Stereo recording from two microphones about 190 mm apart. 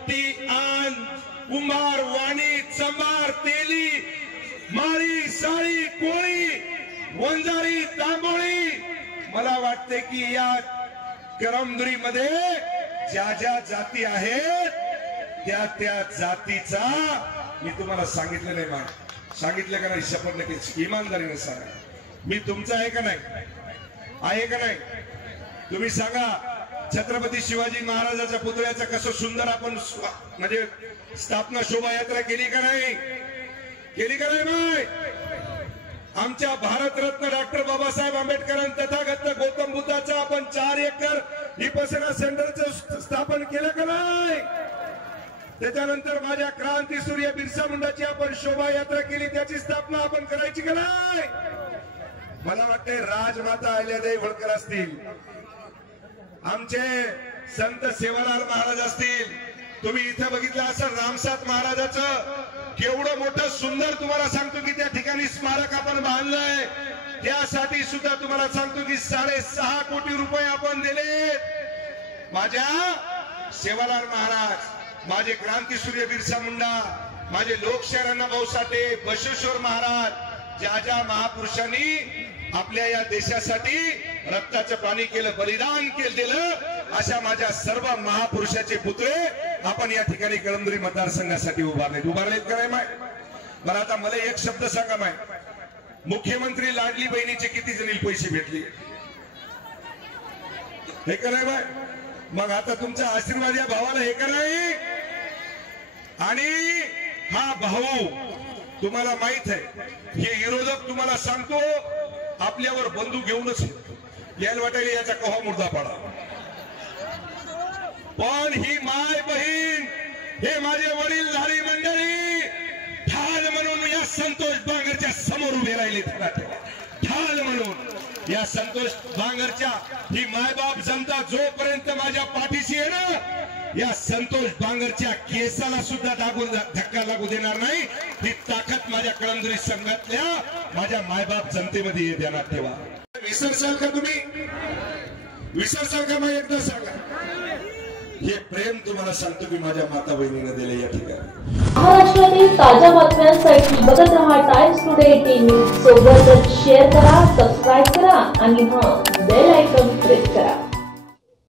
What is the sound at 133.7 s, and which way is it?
A man's voice, 50° right (ahead or behind).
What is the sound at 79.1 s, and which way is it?
A man's voice, 55° right (ahead or behind).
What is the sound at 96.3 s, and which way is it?
A man's voice, 50° right (ahead or behind).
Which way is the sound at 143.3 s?
25° left (ahead or behind).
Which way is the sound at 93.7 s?
50° right (ahead or behind).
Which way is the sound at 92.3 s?
45° right (ahead or behind).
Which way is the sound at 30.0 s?
55° right (ahead or behind).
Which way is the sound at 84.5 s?
55° right (ahead or behind).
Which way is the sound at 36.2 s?
55° right (ahead or behind).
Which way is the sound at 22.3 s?
55° right (ahead or behind).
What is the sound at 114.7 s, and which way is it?
Speech, 55° right (ahead or behind).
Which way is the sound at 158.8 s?
Centre (ahead or behind).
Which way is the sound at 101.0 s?
55° right (ahead or behind).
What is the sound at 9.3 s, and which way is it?
A man's voice, 50° right (ahead or behind).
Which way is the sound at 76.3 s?
60° right (ahead or behind).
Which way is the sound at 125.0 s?
60° right (ahead or behind).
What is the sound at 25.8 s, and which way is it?
A man's voice, 55° right (ahead or behind).